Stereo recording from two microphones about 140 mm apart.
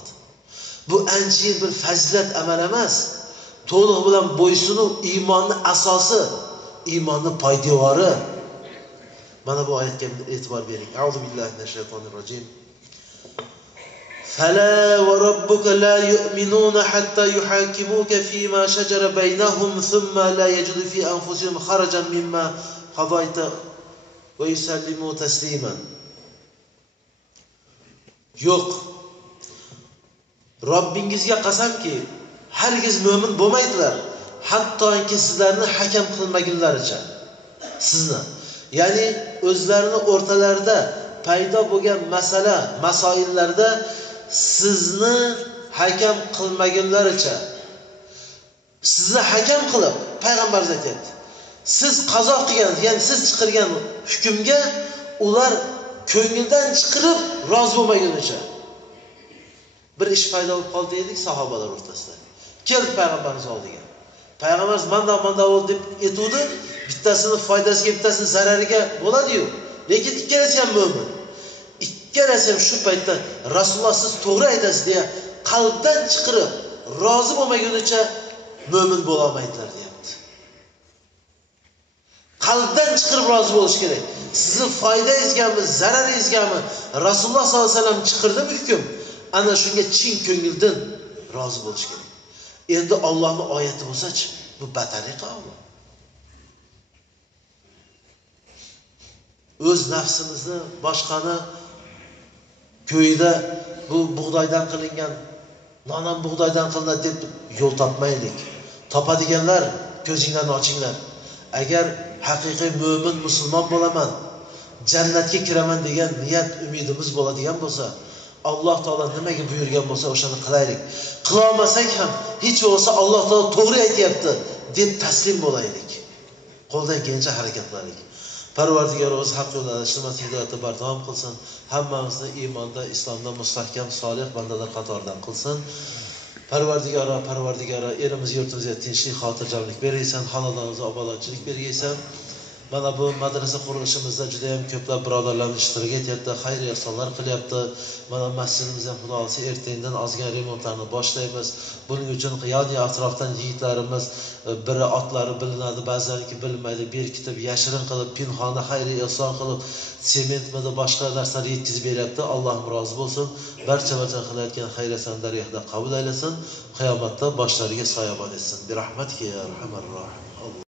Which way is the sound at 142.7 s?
30° right (ahead or behind).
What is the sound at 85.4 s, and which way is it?
A man's voice, 30° right (ahead or behind).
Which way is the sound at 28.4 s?
25° right (ahead or behind).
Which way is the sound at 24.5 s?
25° right (ahead or behind).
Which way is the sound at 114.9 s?
30° right (ahead or behind).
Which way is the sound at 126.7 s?
25° right (ahead or behind).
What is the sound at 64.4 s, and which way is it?
A man's voice, 30° right (ahead or behind).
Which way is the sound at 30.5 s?
25° right (ahead or behind).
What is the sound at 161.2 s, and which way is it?
A man's voice, 25° right (ahead or behind).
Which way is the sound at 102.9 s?
25° right (ahead or behind).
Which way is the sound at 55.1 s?
25° right (ahead or behind).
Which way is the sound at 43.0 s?
25° right (ahead or behind).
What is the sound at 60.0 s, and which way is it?
A man's voice, 30° right (ahead or behind).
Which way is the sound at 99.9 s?
30° right (ahead or behind).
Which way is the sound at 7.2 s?
25° right (ahead or behind).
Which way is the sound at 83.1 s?
30° right (ahead or behind).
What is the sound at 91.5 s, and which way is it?
A man's voice, 30° right (ahead or behind).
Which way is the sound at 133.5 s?
25° right (ahead or behind).